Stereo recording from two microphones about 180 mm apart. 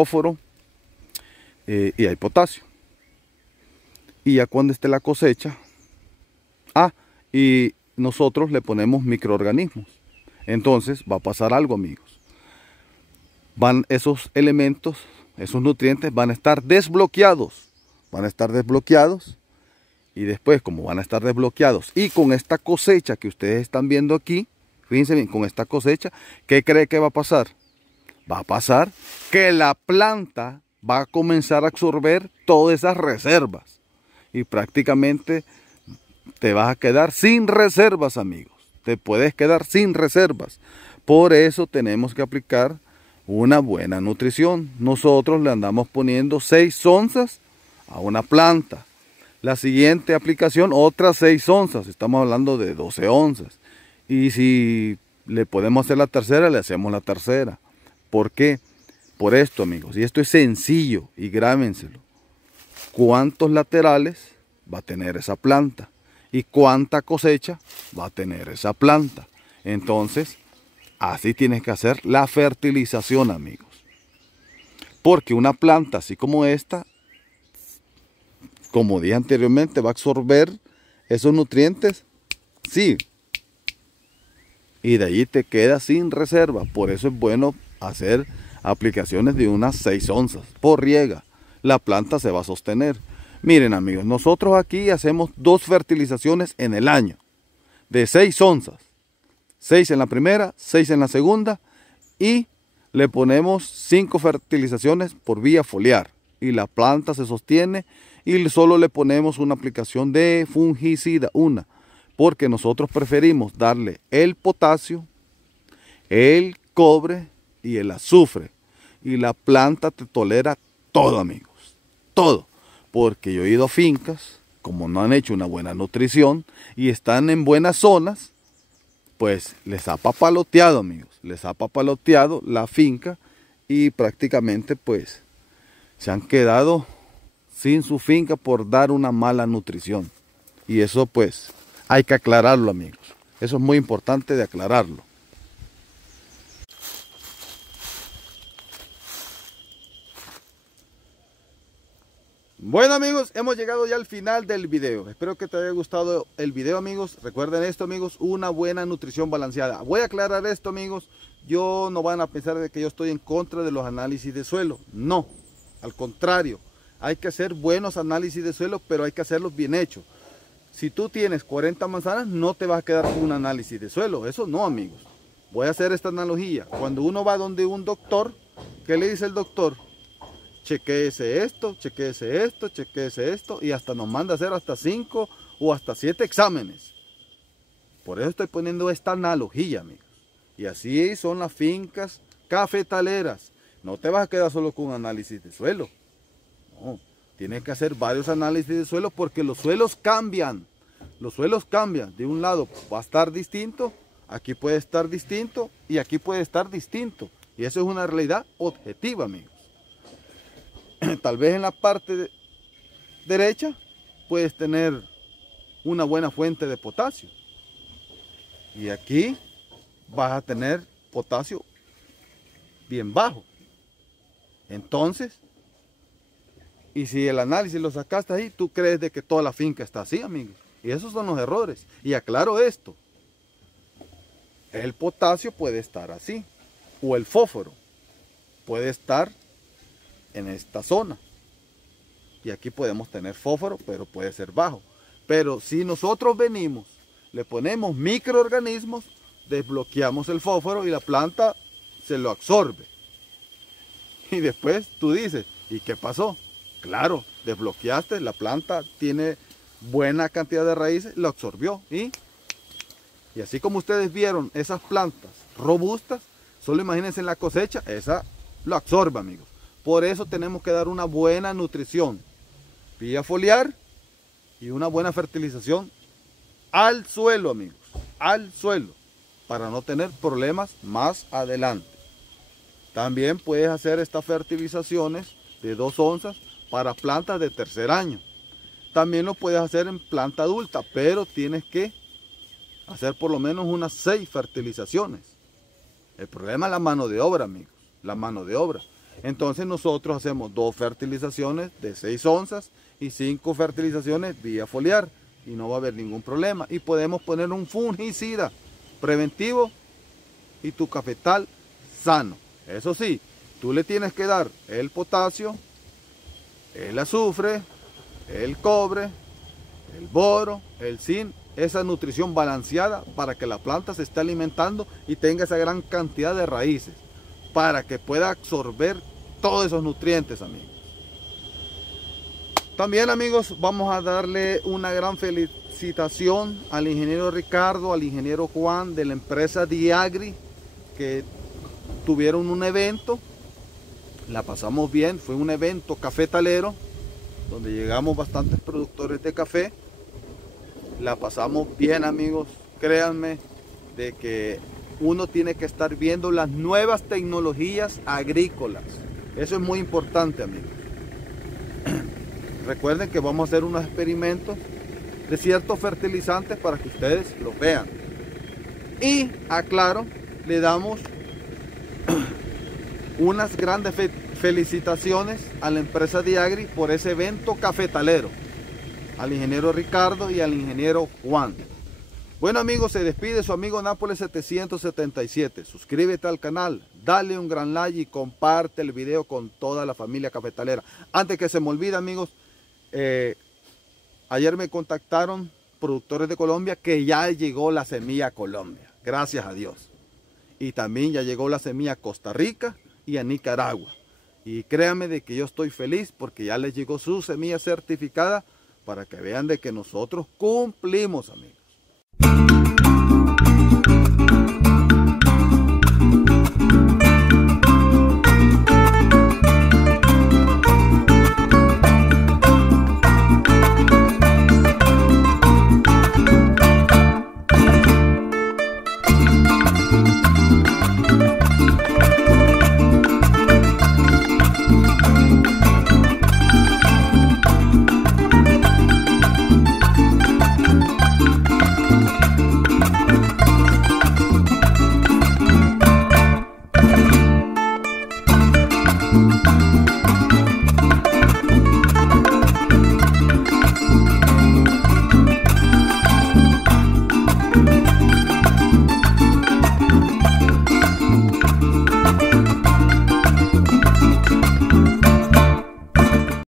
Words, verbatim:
fósforo eh, y hay potasio. Y ya cuando esté la cosecha, ah, y nosotros le ponemos microorganismos. Entonces va a pasar algo, amigos. Van esos elementos, esos nutrientes van a estar desbloqueados. Van a estar desbloqueados. Y después, como van a estar desbloqueados, y con esta cosecha que ustedes están viendo aquí, fíjense bien, con esta cosecha, ¿qué cree que va a pasar? Va a pasar que la planta va a comenzar a absorber todas esas reservas. Y prácticamente te vas a quedar sin reservas, amigos. Te puedes quedar sin reservas. Por eso tenemos que aplicar una buena nutrición. Nosotros le andamos poniendo seis onzas a una planta. La siguiente aplicación, otras seis onzas. Estamos hablando de doce onzas. Y si le podemos hacer la tercera, le hacemos la tercera. ¿Por qué? Por esto, amigos. Y esto es sencillo y grábenselo. ¿Cuántos laterales va a tener esa planta? ¿Y cuánta cosecha va a tener esa planta? Entonces, así tienes que hacer la fertilización, amigos. Porque una planta así como esta, como dije anteriormente, va a absorber esos nutrientes, sí. Y de ahí te queda sin reserva. Por eso es bueno hacer aplicaciones de unas seis onzas por riega. La planta se va a sostener. Miren, amigos, nosotros aquí hacemos dos fertilizaciones en el año. De seis onzas. seis en la primera, seis en la segunda. Y le ponemos cinco fertilizaciones por vía foliar. Y la planta se sostiene. Y solo le ponemos una aplicación de fungicida, una, porque nosotros preferimos darle el potasio, el cobre y el azufre. Y la planta te tolera todo, amigos, todo. Porque yo he ido a fincas, como no han hecho una buena nutrición y están en buenas zonas, pues les ha papaloteado, amigos, les ha papaloteado la finca y prácticamente pues se han quedado sin su finca por dar una mala nutrición. Y eso pues hay que aclararlo, amigos. Eso es muy importante de aclararlo. Bueno, amigos, hemos llegado ya al final del video. Espero que te haya gustado el video, amigos. Recuerden esto, amigos, una buena nutrición balanceada. Voy a aclarar esto, amigos. Yo no van a pensar de que yo estoy en contra de los análisis de suelo. No, al contrario. Hay que hacer buenos análisis de suelo, pero hay que hacerlos bien hechos. Si tú tienes cuarenta manzanas, no te vas a quedar con un análisis de suelo. Eso no, amigos. Voy a hacer esta analogía. Cuando uno va donde un doctor, ¿qué le dice el doctor? Chequéese esto, chequéese esto, chequéese esto. Y hasta nos manda a hacer hasta cinco o hasta siete exámenes. Por eso estoy poniendo esta analogía, amigos. Y así son las fincas cafetaleras. No te vas a quedar solo con un análisis de suelo. No, tienes que hacer varios análisis de suelo porque los suelos cambian. Los suelos cambian. De un lado va a estar distinto, aquí puede estar distinto y aquí puede estar distinto. Y eso es una realidad objetiva, amigos. Tal vez en la parte de derecha puedes tener una buena fuente de potasio. Y aquí vas a tener potasio bien bajo. Entonces, y si el análisis lo sacaste ahí, tú crees de que toda la finca está así, amigos. Y esos son los errores. Y aclaro esto. El potasio puede estar así, o el fósforo puede estar en esta zona. Y aquí podemos tener fósforo, pero puede ser bajo. Pero si nosotros venimos, le ponemos microorganismos, desbloqueamos el fósforo y la planta se lo absorbe. Y después tú dices, ¿y qué pasó? Claro, desbloqueaste, la planta tiene buena cantidad de raíces, lo absorbió. Y, y así como ustedes vieron esas plantas robustas, solo imagínense en la cosecha, esa lo absorbe, amigos. Por eso tenemos que dar una buena nutrición vía foliar y una buena fertilización al suelo, amigos, al suelo, para no tener problemas más adelante. También puedes hacer estas fertilizaciones de dos onzas para plantas de tercer año. También lo puedes hacer en planta adulta, pero tienes que hacer por lo menos unas seis fertilizaciones. El problema es la mano de obra, amigos, la mano de obra. Entonces nosotros hacemos dos fertilizaciones de seis onzas y cinco fertilizaciones vía foliar y no va a haber ningún problema. Y podemos poner un fungicida preventivo y tu cafetal sano. Eso sí, tú le tienes que dar el potasio, el azufre, el cobre, el boro, el zinc, esa nutrición balanceada para que la planta se esté alimentando y tenga esa gran cantidad de raíces, para que pueda absorber todos esos nutrientes, amigos. También, amigos, vamos a darle una gran felicitación al ingeniero Ricardo, al ingeniero Juan de la empresa Diagri, que tuvieron un evento, la pasamos bien, fue un evento cafetalero, donde llegamos bastantes productores de café, la pasamos bien, amigos, créanme, de que uno tiene que estar viendo las nuevas tecnologías agrícolas. Eso es muy importante, amigos. Recuerden que vamos a hacer unos experimentos de ciertos fertilizantes para que ustedes los vean. Y, aclaro, le damos unas grandes fe felicitaciones a la empresa Diagri por ese evento cafetalero. Al ingeniero Ricardo y al ingeniero Juan. Bueno, amigos, se despide su amigo Nápoles setecientos setenta y siete. Suscríbete al canal, dale un gran like y comparte el video con toda la familia cafetalera. Antes que se me olvide, amigos, eh, ayer me contactaron productores de Colombia que ya llegó la semilla a Colombia, gracias a Dios. Y también ya llegó la semilla a Costa Rica y a Nicaragua. Y créanme de que yo estoy feliz porque ya les llegó su semilla certificada para que vean de que nosotros cumplimos, amigos.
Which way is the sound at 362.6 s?
5° left (ahead or behind).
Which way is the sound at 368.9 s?
5° left (ahead or behind).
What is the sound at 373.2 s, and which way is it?
A man's voice, 5° left (ahead or behind).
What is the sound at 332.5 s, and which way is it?
A man's voice, 5° left (ahead or behind).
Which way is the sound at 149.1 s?
15° right (ahead or behind).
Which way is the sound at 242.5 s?
5° left (ahead or behind).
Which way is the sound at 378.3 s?
65° left (ahead or behind).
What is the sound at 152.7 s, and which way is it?
Speech, 5° left (ahead or behind).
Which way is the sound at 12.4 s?
5° left (ahead or behind).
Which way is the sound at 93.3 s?
Centre (ahead or behind).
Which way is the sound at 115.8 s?
Centre (ahead or behind).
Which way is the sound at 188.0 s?
10° left (ahead or behind).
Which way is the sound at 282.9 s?
5° left (ahead or behind).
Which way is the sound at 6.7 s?
10° left (ahead or behind).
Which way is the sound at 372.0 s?
10° left (ahead or behind).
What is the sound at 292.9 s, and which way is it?
Speech, 5° left (ahead or behind).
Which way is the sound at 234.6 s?
5° left (ahead or behind).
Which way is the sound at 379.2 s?
5° left (ahead or behind).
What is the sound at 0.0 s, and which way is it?
Speech, 5° left (ahead or behind).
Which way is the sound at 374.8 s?
5° left (ahead or behind).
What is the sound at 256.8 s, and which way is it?
Speech, 5° left (ahead or behind).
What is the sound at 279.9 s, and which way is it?
Speech, 5° left (ahead or behind).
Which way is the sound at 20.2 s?
5° left (ahead or behind).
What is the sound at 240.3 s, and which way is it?
Speech, 10° left (ahead or behind).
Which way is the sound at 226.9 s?
10° left (ahead or behind).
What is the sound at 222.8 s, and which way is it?
Speech, 5° left (ahead or behind).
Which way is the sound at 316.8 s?
5° left (ahead or behind).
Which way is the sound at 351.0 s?
5° left (ahead or behind).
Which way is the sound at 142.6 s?
10° right (ahead or behind).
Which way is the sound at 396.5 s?
5° left (ahead or behind).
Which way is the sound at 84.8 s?
5° left (ahead or behind).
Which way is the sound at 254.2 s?
5° left (ahead or behind).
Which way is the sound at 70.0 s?
Centre (ahead or behind).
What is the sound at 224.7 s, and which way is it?
Speech, 5° left (ahead or behind).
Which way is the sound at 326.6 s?
5° left (ahead or behind).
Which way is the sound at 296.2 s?
5° left (ahead or behind).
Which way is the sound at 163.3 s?
5° left (ahead or behind).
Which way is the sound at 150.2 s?
10° left (ahead or behind).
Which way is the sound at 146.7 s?
10° right (ahead or behind).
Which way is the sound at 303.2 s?
10° left (ahead or behind).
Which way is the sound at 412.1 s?
Centre (ahead or behind).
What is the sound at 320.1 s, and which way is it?
Speech, 5° left (ahead or behind).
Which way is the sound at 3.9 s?
15° left (ahead or behind).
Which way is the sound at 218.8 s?
5° left (ahead or behind).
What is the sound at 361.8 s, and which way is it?
Vehicle, 10° left (ahead or behind).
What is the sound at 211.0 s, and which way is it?
Speech, 10° left (ahead or behind).